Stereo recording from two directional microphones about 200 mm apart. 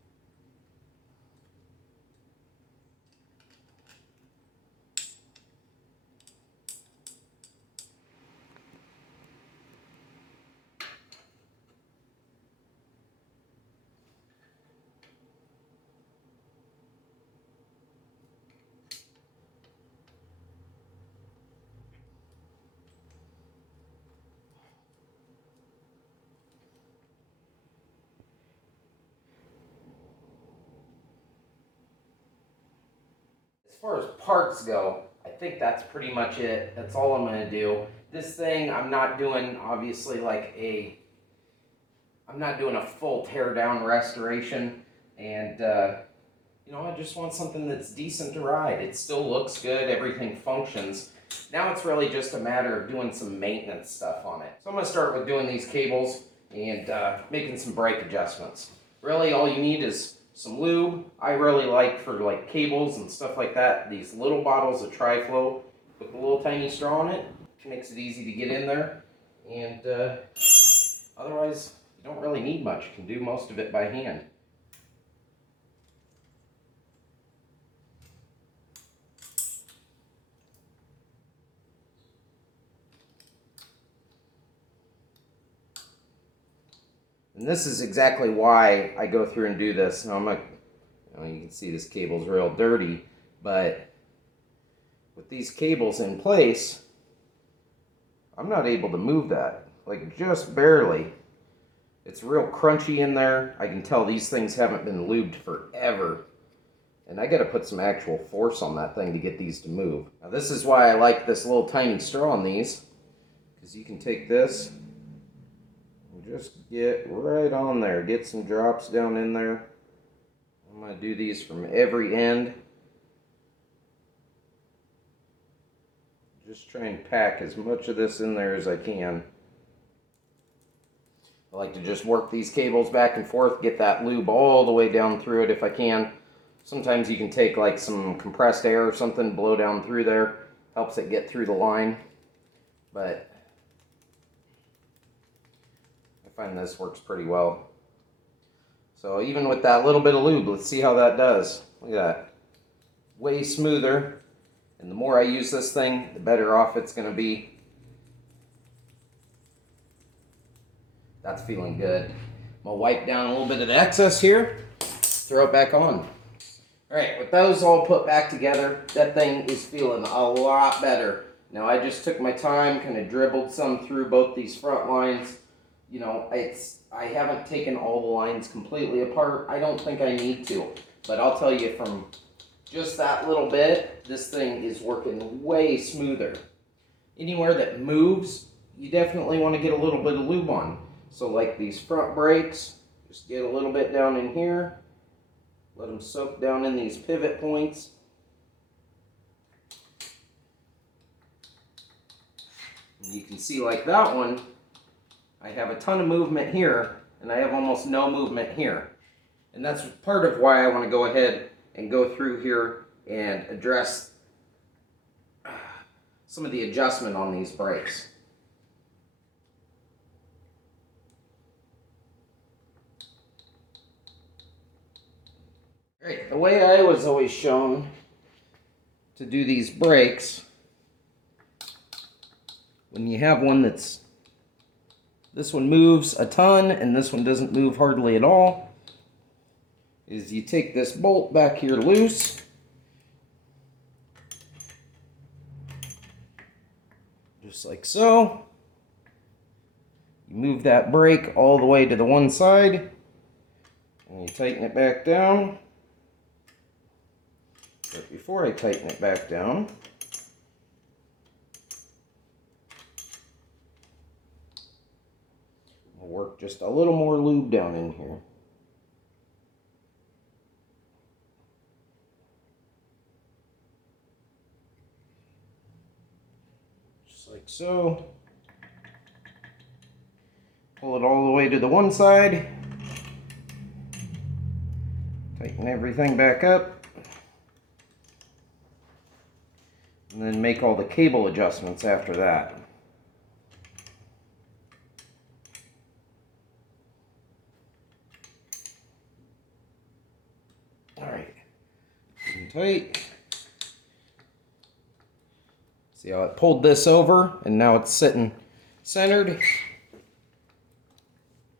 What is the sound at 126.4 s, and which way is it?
Speech, 10° left (ahead or behind).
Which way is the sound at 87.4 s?
15° left (ahead or behind).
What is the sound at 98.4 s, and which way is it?
Speech, 15° left (ahead or behind).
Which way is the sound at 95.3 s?
15° left (ahead or behind).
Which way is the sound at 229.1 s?
35° left (ahead or behind).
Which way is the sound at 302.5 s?
35° left (ahead or behind).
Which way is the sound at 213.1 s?
15° left (ahead or behind).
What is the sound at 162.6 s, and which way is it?
Speech, 25° left (ahead or behind).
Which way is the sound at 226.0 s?
50° left (ahead or behind).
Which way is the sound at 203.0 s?
15° left (ahead or behind).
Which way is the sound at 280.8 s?
40° left (ahead or behind).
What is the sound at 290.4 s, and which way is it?
Speech, 40° left (ahead or behind).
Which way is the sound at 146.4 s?
15° left (ahead or behind).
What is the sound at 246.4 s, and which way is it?
Tick-tock, centre (ahead or behind).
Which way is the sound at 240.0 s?
40° left (ahead or behind).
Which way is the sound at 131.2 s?
20° left (ahead or behind).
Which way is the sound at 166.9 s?
20° left (ahead or behind).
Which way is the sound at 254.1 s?
40° left (ahead or behind).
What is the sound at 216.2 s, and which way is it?
Speech, 15° left (ahead or behind).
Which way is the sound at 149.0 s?
15° left (ahead or behind).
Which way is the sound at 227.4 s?
30° left (ahead or behind).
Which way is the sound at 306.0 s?
40° left (ahead or behind).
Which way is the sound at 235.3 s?
40° left (ahead or behind).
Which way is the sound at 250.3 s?
40° left (ahead or behind).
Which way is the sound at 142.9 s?
15° left (ahead or behind).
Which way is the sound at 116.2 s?
15° left (ahead or behind).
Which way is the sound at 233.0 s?
45° left (ahead or behind).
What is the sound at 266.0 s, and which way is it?
Speech, 40° left (ahead or behind).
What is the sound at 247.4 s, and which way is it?
Speech, 40° left (ahead or behind).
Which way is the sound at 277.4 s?
40° left (ahead or behind).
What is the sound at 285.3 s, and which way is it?
Speech, 40° left (ahead or behind).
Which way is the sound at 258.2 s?
40° left (ahead or behind).